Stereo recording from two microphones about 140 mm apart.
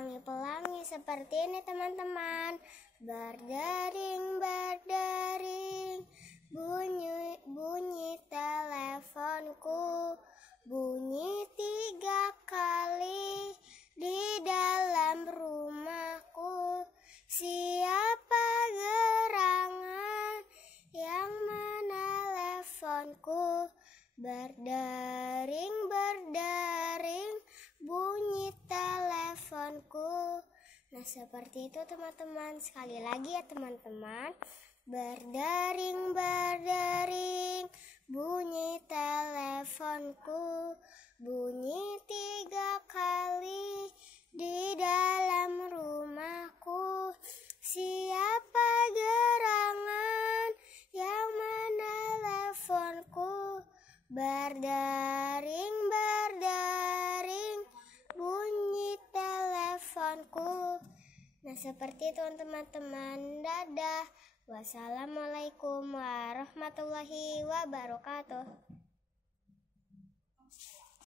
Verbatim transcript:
Pelangi seperti ini teman-teman, berdering berdering, bunyi bunyi teleponku, bunyi tiga kali di dalam rumahku. Siapa gerangan yang meneleponku? Berdering berdering, bunyi teleponku. Nah seperti itu teman-teman. Sekali lagi ya teman-teman, berdering berdering, bunyi teleponku, bunyi tiga kali di dalam rumahku. Siapa gerangan yang meneleponku? Berdering berdering, bunyi teleponku. Nah seperti itu teman-teman. Dadah. Wassalamualaikum warahmatullahi wabarakatuh.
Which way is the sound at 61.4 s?
5° right (ahead or behind).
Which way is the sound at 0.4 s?
5° right (ahead or behind).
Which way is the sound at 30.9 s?
5° right (ahead or behind).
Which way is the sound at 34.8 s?
5° right (ahead or behind).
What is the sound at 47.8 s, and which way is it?
Child singing, 5° right (ahead or behind).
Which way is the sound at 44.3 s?
10° right (ahead or behind).